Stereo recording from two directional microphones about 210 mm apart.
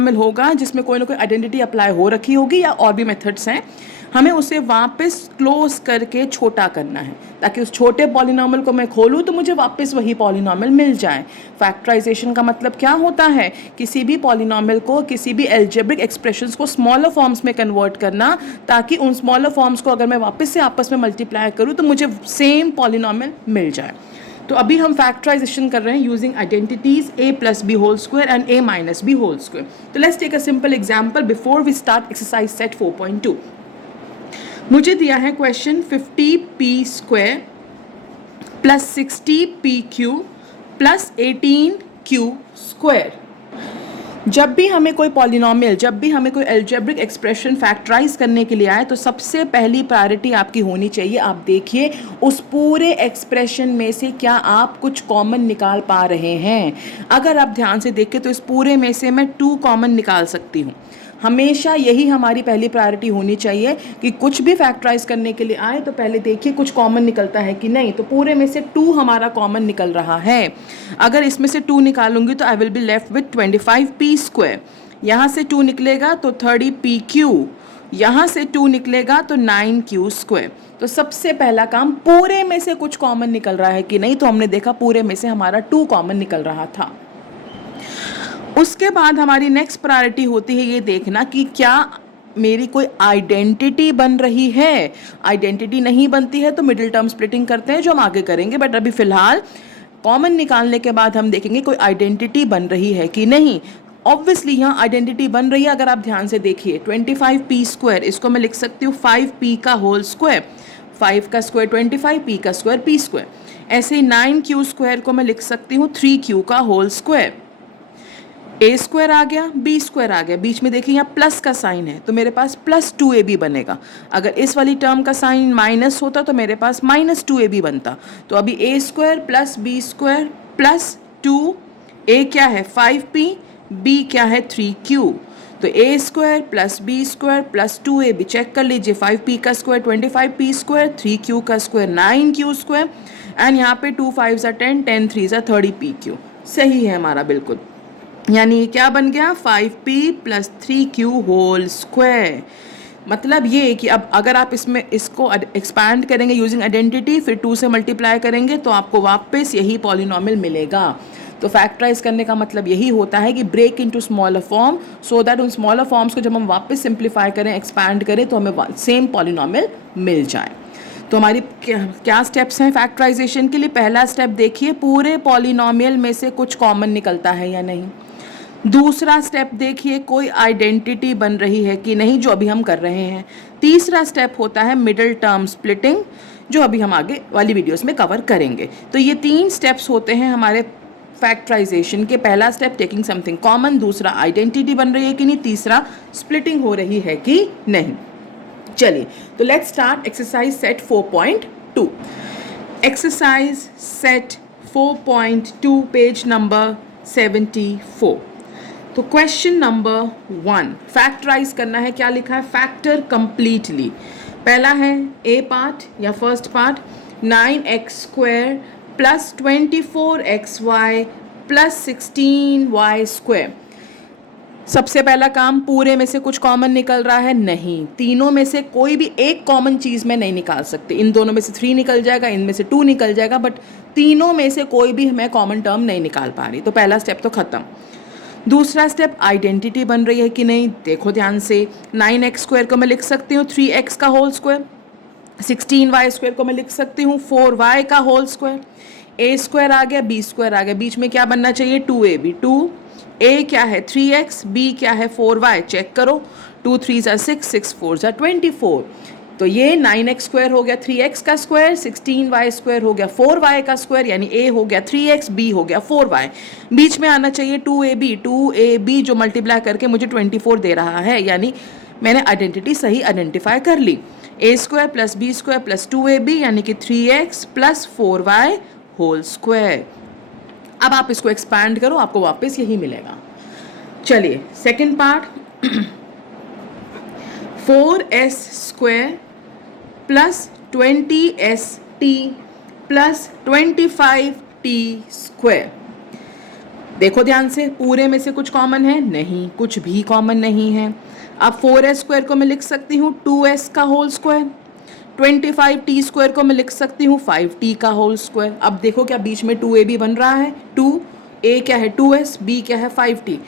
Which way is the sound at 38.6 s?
55° left (ahead or behind).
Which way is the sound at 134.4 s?
60° left (ahead or behind).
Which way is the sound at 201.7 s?
45° left (ahead or behind).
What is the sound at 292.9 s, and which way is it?
A woman's voice, 60° left (ahead or behind).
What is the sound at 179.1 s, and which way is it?
A woman's voice, 55° left (ahead or behind).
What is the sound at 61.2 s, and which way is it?
Speech, 40° left (ahead or behind).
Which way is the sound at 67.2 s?
40° left (ahead or behind).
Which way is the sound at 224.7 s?
50° left (ahead or behind).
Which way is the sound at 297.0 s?
50° left (ahead or behind).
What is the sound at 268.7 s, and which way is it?
A woman's voice, 55° left (ahead or behind).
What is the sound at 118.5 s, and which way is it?
A woman's voice, 55° left (ahead or behind).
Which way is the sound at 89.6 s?
60° left (ahead or behind).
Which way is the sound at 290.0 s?
60° left (ahead or behind).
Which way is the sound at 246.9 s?
55° left (ahead or behind).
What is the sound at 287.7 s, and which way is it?
A woman's voice, 60° left (ahead or behind).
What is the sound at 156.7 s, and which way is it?
A woman's voice, 50° left (ahead or behind).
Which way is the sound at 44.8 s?
40° left (ahead or behind).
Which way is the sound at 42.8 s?
25° left (ahead or behind).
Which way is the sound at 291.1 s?
55° left (ahead or behind).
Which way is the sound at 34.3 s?
55° left (ahead or behind).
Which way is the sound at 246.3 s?
35° left (ahead or behind).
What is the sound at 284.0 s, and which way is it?
A woman's voice, 55° left (ahead or behind).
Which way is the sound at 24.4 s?
55° left (ahead or behind).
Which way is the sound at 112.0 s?
50° left (ahead or behind).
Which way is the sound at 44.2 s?
35° left (ahead or behind).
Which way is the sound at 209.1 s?
55° left (ahead or behind).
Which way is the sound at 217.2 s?
50° left (ahead or behind).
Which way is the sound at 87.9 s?
55° left (ahead or behind).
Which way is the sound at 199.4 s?
35° left (ahead or behind).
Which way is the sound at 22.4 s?
50° left (ahead or behind).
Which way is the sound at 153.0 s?
45° left (ahead or behind).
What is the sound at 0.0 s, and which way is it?
A woman's voice, 50° left (ahead or behind).